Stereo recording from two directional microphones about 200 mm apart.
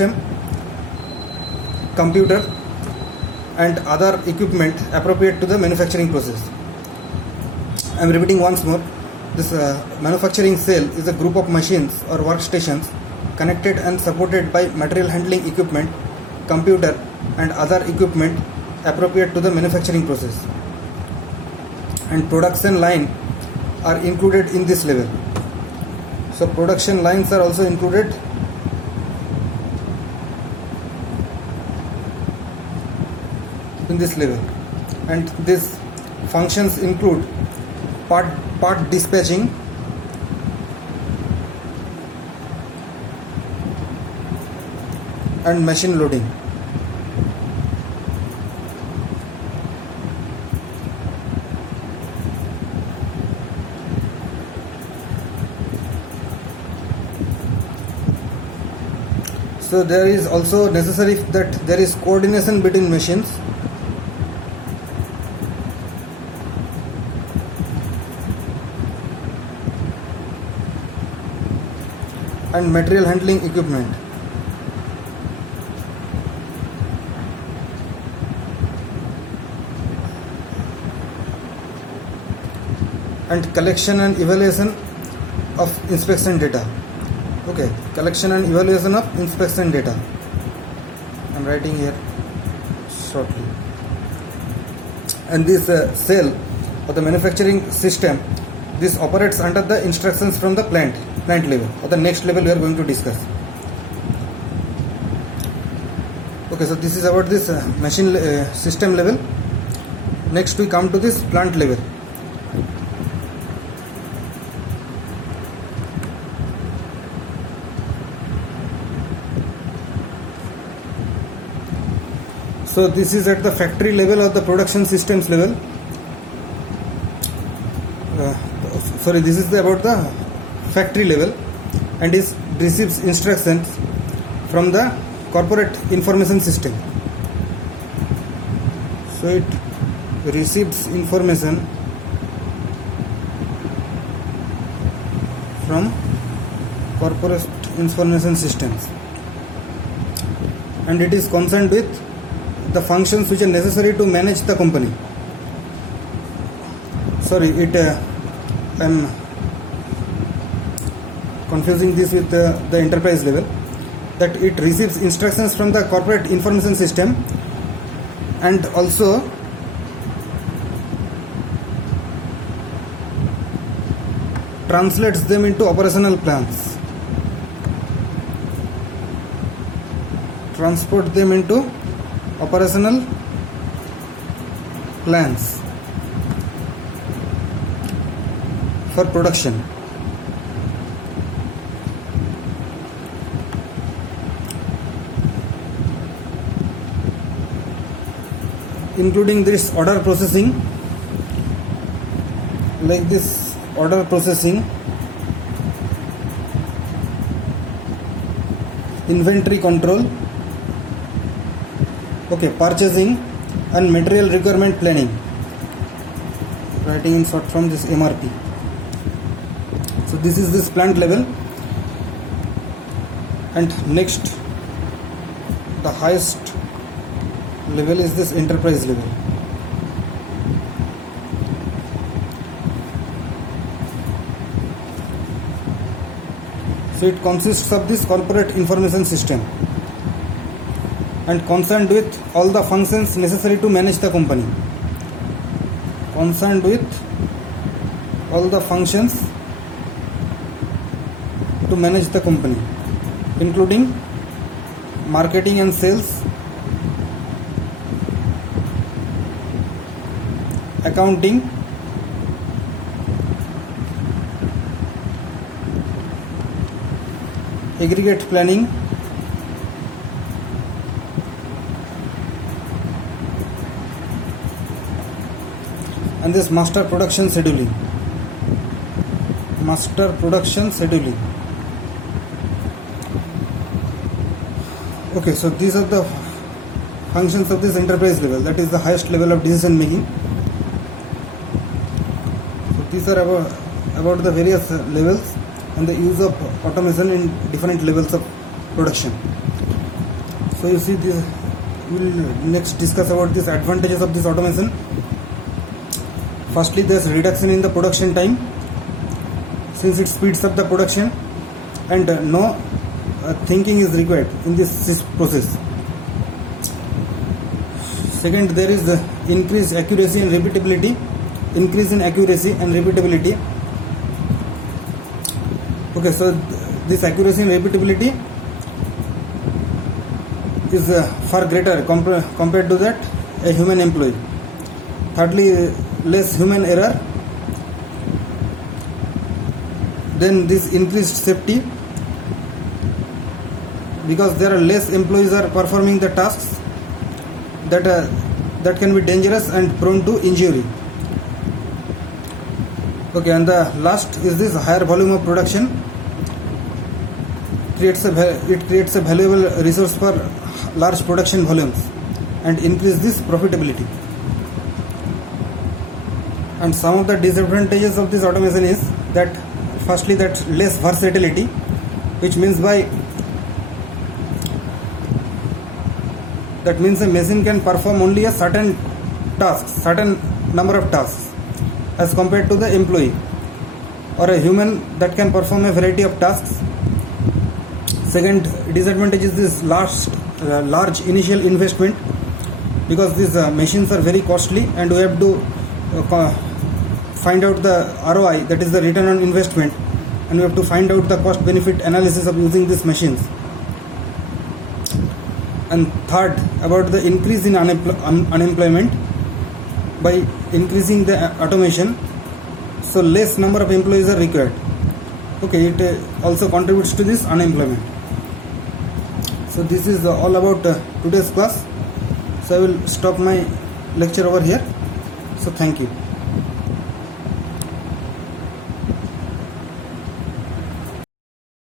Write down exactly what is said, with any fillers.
computer and other equipment appropriate to the manufacturing process. I am repeating once more. This uh, manufacturing cell is a group of machines or workstations connected and supported by material handling equipment, computer and other equipment appropriate to the manufacturing process. And production line are included in this level. So production lines are also included. In this level, and these functions include part part dispatching, and machine loading. So there is also necessary that there is coordination between machines. And material handling equipment. And collection and evaluation of inspection data. Okay, collection and evaluation of inspection data. I am writing here shortly. And this uh, cell or the manufacturing system, this operates under the instructions from the plant. Plant level or the next level we are going to discuss. Okay, so this is about this uh, machine uh, system level. Next we come to this plant level. So this is at the factory level or the production systems level. Uh, sorry, this is the, about the factory level, and it receives instructions from the corporate information system. So it receives information from corporate information systems, and it is concerned with the functions which are necessary to manage the company. Sorry, it uh, I am confusing this with the, the enterprise level, that it receives instructions from the corporate information system and also translates them into operational plans, transport them into operational plans for production. Including this order processing, like this order processing, inventory control, okay, purchasing and material requirement planning, writing in short from this M R P. So this is this plant level, and next the highest level is this enterprise level. So it consists of this corporate information system and concerned with all the functions necessary to manage the company. Concerned with all the functions to manage the company, including marketing and sales, accounting, aggregate planning, and this master production scheduling. Master production scheduling. Okay, so these are the functions of this enterprise level, that is the highest level of decision making. So these are about, about the various levels and the use of automation in different levels of production. So you see, this we will next discuss about these advantages of this automation. Firstly, there is reduction in the production time, since it speeds up the production and uh, no uh, thinking is required in this process. Second, there is uh, increased accuracy and repeatability. Increase in accuracy and repeatability. Okay, so this accuracy and repeatability is uh, far greater comp- compared to that a human employee. Thirdly, less human error. Then this increased safety, because there are less employees are performing the tasks that uh, that can be dangerous and prone to injury. Okay, and the last is this higher volume of production. Creates a it creates a valuable resource for large production volumes and increase this profitability. And some of the disadvantages of this automation is that firstly, that less versatility, which means by that means a machine can perform only a certain tasks, certain number of tasks, as compared to the employee or a human that can perform a variety of tasks. Second disadvantage is this large, uh, large initial investment, because these uh, machines are very costly and we have to uh, find out the R O I, that is the return on investment, and we have to find out the cost benefit analysis of using these machines. And third, about the increase in unempl- un- unemployment by increasing the automation, so less number of employees are required. Okay, it uh, also contributes to this unemployment. So this is uh, all about uh, today's class. So I will stop my lecture over here. So thank you.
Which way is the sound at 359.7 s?
15° left (ahead or behind).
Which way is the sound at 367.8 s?
10° left (ahead or behind).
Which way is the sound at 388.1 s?
10° left (ahead or behind).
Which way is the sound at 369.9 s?
15° left (ahead or behind).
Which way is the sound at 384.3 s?
10° left (ahead or behind).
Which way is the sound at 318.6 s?
15° left (ahead or behind).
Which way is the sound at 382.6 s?
10° left (ahead or behind).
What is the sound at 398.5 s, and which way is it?
Speech, 10° left (ahead or behind).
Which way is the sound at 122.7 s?
15° left (ahead or behind).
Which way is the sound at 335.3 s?
15° left (ahead or behind).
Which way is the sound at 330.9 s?
15° left (ahead or behind).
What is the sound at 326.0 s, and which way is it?
A man's voice, 15° left (ahead or behind).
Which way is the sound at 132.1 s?
15° left (ahead or behind).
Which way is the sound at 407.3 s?
10° left (ahead or behind).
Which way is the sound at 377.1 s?
10° left (ahead or behind).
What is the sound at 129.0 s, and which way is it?
A man's voice, 15° left (ahead or behind).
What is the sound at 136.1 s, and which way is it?
A man's voice, 15° left (ahead or behind).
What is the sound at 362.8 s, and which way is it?
Speech, 15° left (ahead or behind).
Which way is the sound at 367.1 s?
90° left.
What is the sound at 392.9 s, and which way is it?
Speech, 10° left (ahead or behind).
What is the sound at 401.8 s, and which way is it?
Speech, 10° left (ahead or behind).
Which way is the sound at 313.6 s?
15° left (ahead or behind).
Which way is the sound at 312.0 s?
15° left (ahead or behind).